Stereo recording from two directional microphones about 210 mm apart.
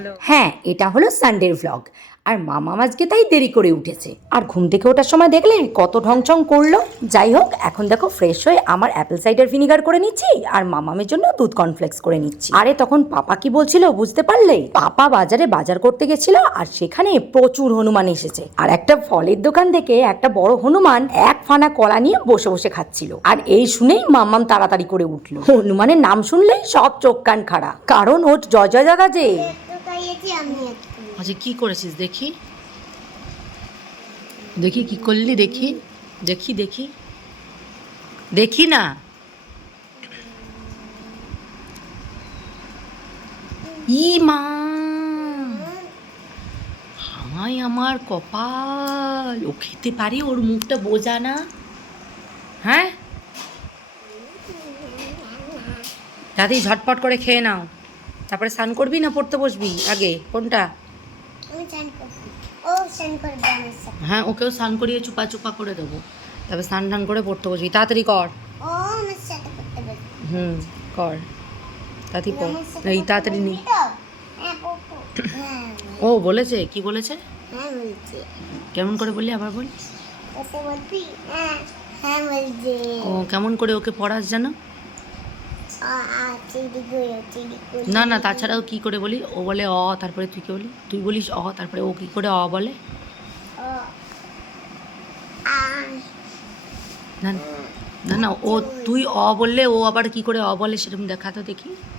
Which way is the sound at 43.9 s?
10° right (ahead or behind).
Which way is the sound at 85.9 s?
20° right (ahead or behind).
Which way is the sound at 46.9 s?
5° right (ahead or behind).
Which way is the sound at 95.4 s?
5° right (ahead or behind).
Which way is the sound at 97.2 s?
10° right (ahead or behind).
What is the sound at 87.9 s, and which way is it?
Speech, 5° right (ahead or behind).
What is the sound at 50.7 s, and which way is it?
Speech, 35° left (ahead or behind).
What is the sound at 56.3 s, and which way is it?
Speech, 10° right (ahead or behind).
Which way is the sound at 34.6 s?
20° right (ahead or behind).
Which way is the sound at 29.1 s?
10° right (ahead or behind).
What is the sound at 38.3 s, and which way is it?
Speech, 10° right (ahead or behind).